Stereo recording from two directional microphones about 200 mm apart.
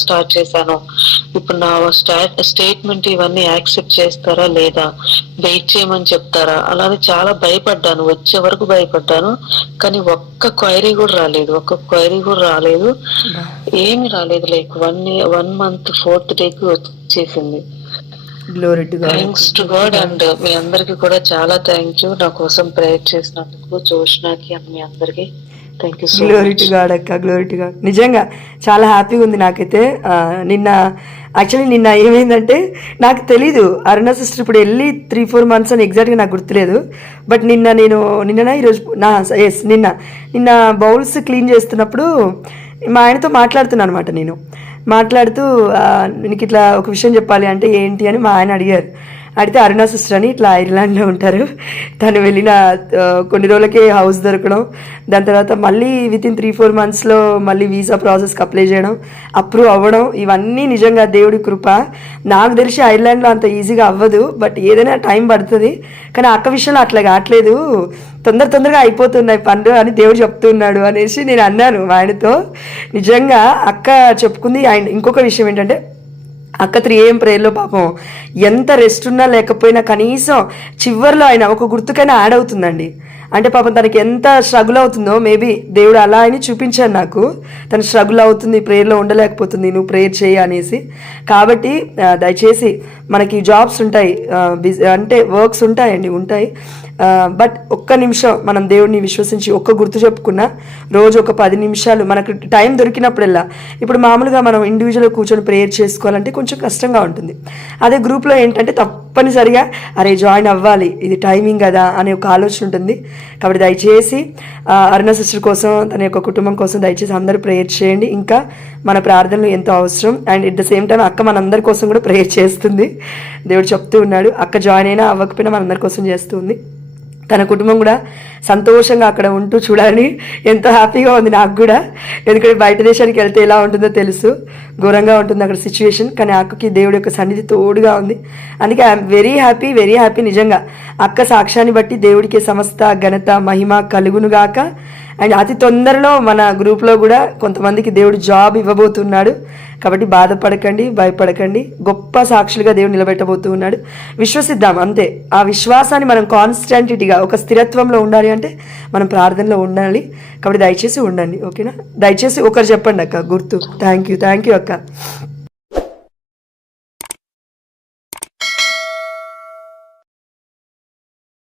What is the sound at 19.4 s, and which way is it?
A woman's voice, 40° left (ahead or behind).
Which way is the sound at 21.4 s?
50° left (ahead or behind).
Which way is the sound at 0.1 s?
55° left (ahead or behind).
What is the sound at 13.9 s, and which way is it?
Speech, 40° left (ahead or behind).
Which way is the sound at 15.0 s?
65° left (ahead or behind).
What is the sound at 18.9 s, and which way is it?
A woman's voice, 50° left (ahead or behind).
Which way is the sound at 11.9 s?
65° left (ahead or behind).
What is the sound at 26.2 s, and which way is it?
A woman's voice, centre (ahead or behind).